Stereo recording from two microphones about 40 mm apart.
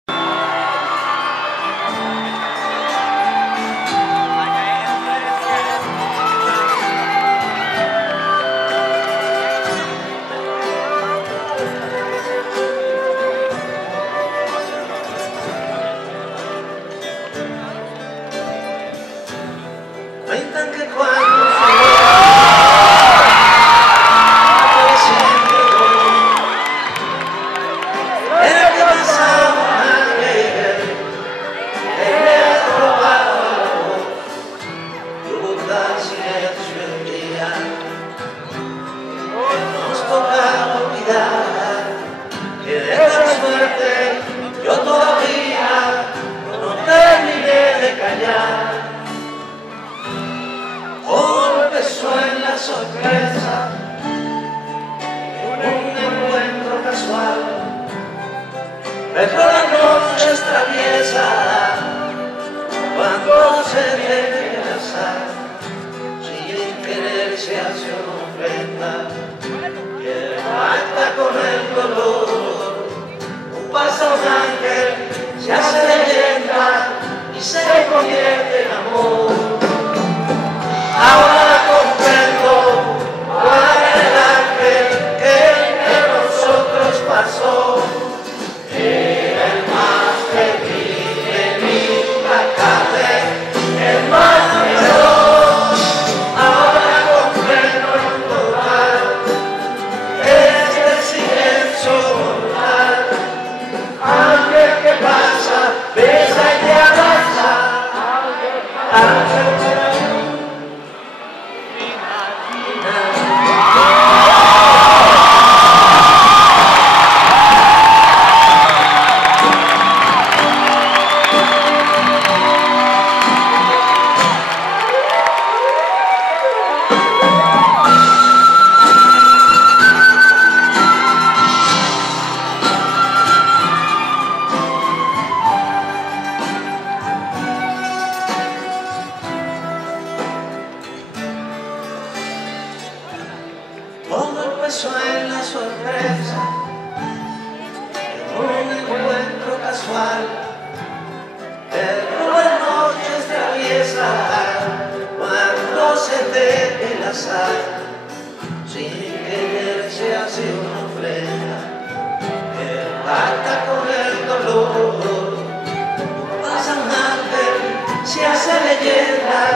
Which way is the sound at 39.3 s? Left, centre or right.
Centre.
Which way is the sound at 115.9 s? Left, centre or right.
Centre.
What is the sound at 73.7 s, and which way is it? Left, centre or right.
Chant, centre.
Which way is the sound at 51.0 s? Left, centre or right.
Centre.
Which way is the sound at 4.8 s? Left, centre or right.
Centre.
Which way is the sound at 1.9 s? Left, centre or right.
Centre.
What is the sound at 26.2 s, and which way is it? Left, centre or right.
Music, centre.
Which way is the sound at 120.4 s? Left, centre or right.
Centre.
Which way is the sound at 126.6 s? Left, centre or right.
Centre.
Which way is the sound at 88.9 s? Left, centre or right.
Centre.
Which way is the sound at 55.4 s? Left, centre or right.
Left.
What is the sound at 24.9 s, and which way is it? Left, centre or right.
Crowd, centre.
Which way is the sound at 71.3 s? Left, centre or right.
Centre.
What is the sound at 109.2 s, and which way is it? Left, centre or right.
Music, left.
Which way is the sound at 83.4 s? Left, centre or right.
Centre.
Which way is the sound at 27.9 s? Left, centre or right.
Centre.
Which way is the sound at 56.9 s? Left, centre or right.
Left.